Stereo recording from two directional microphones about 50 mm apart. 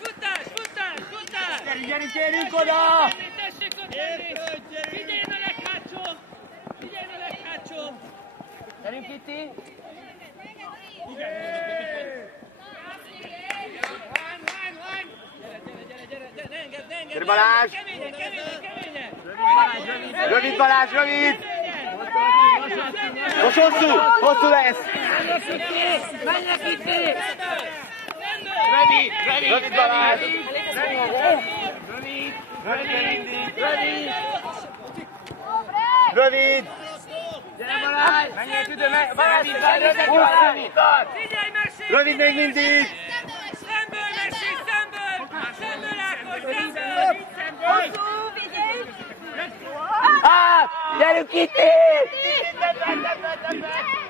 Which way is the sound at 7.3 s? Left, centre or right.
Right.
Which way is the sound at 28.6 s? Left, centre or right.
Left.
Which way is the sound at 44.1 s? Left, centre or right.
Centre.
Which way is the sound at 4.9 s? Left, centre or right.
Right.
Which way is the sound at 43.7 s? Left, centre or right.
Centre.